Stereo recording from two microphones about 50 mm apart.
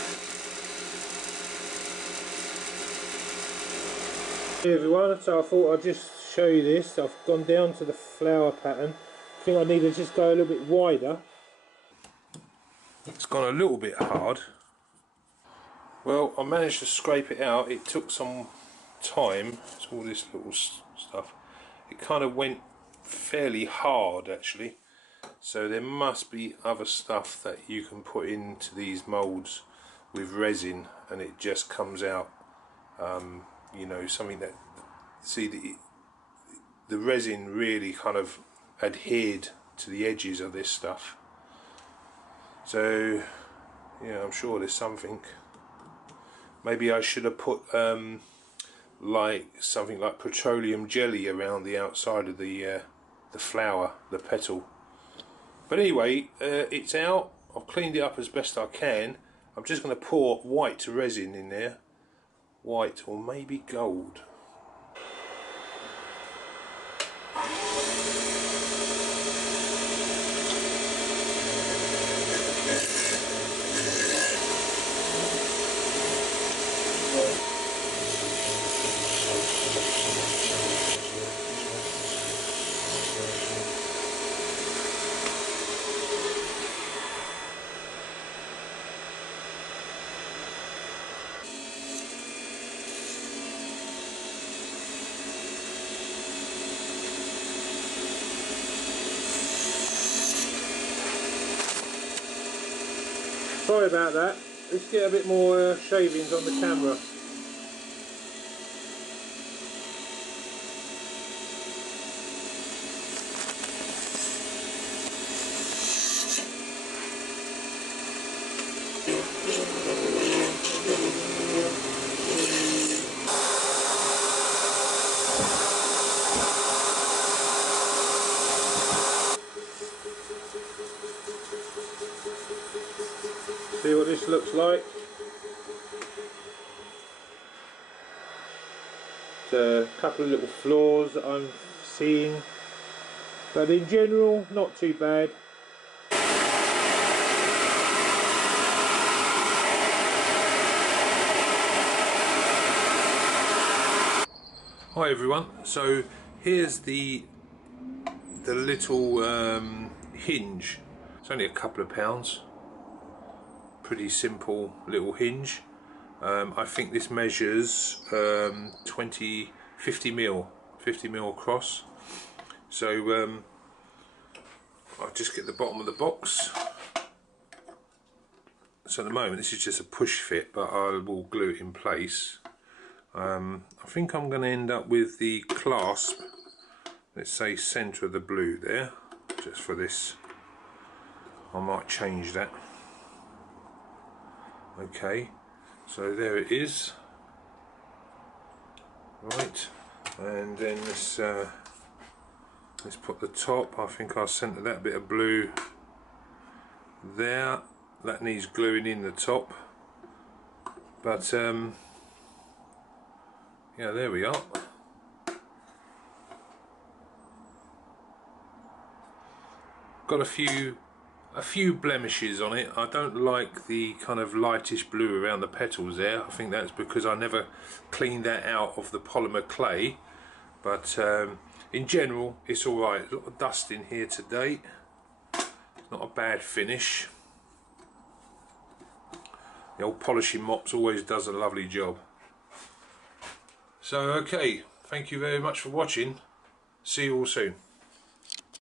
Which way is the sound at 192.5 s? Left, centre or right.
Right.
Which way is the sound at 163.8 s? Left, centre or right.
Right.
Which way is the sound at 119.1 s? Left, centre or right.
Centre.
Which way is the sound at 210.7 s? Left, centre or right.
Centre.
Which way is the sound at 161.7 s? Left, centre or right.
Right.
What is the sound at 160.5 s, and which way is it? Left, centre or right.
A man's voice, right.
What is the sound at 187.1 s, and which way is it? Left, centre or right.
Speech, right.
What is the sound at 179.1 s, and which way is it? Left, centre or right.
Speech, right.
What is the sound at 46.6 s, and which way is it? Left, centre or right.
Speech, right.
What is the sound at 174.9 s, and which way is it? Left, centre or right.
Speech, right.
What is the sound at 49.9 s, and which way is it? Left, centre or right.
Speech, right.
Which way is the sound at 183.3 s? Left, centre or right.
Right.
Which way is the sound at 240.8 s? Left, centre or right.
Right.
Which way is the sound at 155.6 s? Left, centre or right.
Right.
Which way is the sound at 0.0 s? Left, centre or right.
Centre.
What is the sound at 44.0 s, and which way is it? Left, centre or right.
Speech, centre.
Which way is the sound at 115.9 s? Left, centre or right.
Centre.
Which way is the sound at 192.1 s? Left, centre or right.
Right.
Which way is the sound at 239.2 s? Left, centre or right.
Right.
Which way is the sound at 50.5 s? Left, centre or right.
Centre.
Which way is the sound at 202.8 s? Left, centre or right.
Right.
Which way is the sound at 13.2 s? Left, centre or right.
Right.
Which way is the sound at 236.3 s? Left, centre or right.
Right.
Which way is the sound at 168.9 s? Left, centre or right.
Right.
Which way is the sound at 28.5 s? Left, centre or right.
Right.